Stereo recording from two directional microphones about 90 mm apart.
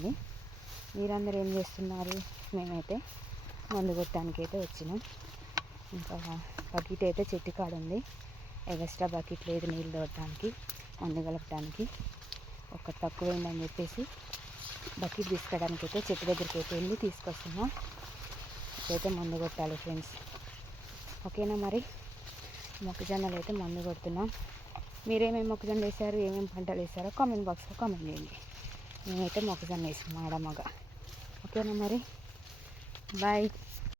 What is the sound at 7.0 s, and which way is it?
Speech, 20° right (ahead or behind).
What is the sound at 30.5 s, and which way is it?
Speech, 35° right (ahead or behind).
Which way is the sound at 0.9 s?
30° right (ahead or behind).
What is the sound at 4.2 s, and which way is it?
Speech, 20° right (ahead or behind).